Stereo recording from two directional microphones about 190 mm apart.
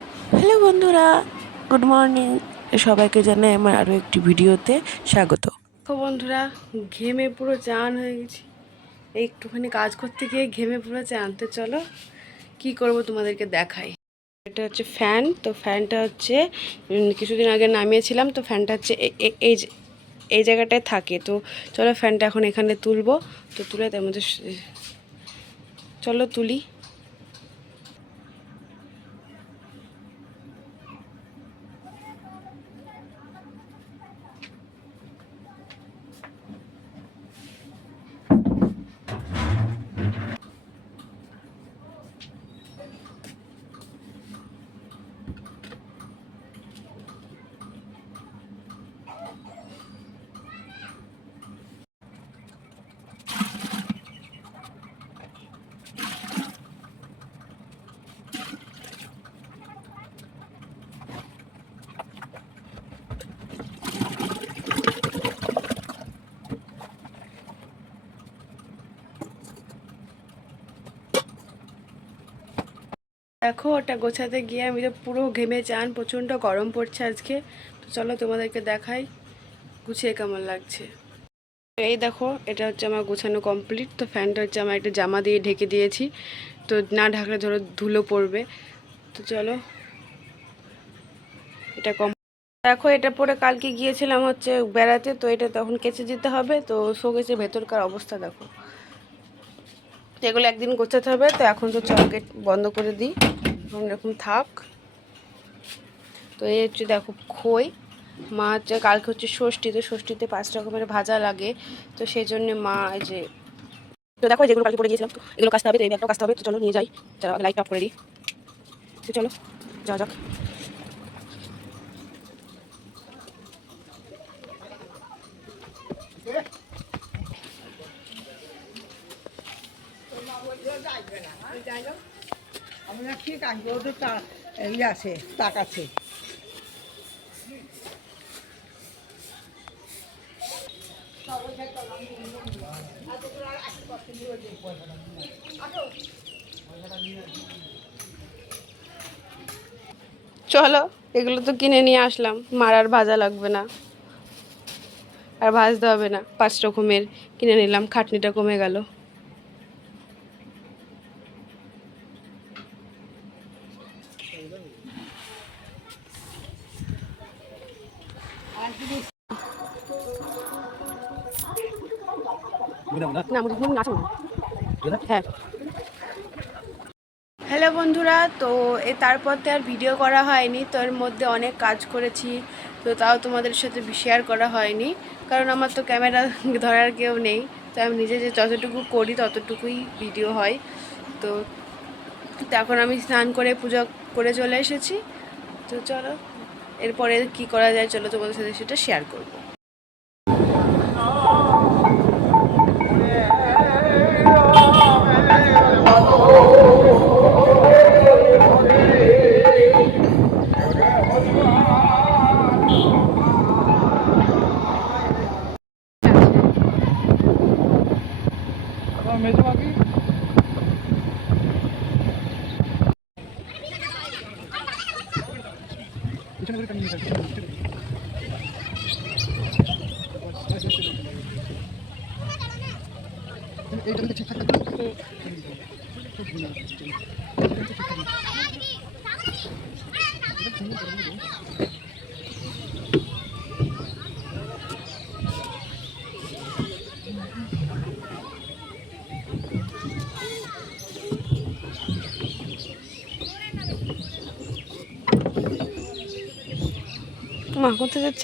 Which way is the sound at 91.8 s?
Centre (ahead or behind).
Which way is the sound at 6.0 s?
10° right (ahead or behind).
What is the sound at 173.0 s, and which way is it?
Speech, centre (ahead or behind).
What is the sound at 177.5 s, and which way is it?
Speech, 10° right (ahead or behind).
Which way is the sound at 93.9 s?
10° right (ahead or behind).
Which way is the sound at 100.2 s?
10° right (ahead or behind).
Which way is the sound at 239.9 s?
40° right (ahead or behind).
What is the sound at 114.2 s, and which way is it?
Speech, 5° right (ahead or behind).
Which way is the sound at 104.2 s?
10° left (ahead or behind).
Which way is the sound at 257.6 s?
Centre (ahead or behind).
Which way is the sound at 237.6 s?
25° right (ahead or behind).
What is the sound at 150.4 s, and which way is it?
A woman's voice, 10° right (ahead or behind).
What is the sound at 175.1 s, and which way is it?
Speech, centre (ahead or behind).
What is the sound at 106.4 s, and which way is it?
A woman's voice, 5° right (ahead or behind).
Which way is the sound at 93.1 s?
5° left (ahead or behind).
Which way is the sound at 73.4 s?
10° right (ahead or behind).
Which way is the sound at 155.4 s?
Centre (ahead or behind).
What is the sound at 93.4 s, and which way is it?
Speech, 10° right (ahead or behind).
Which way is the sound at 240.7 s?
25° right (ahead or behind).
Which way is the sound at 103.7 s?
10° right (ahead or behind).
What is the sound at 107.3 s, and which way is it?
A woman's voice, 5° left (ahead or behind).